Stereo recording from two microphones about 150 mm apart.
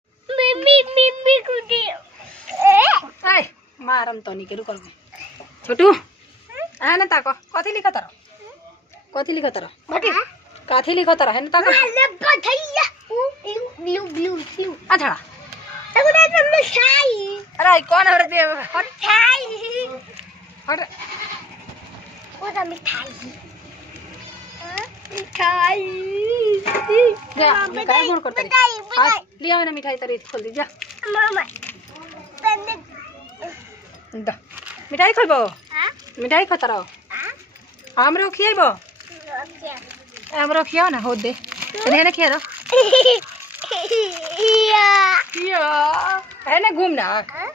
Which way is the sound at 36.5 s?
25° left (ahead or behind).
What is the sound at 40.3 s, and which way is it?
A child's voice, 10° right (ahead or behind).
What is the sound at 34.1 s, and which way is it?
Speech, 15° left (ahead or behind).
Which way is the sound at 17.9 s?
5° right (ahead or behind).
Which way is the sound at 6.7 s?
20° left (ahead or behind).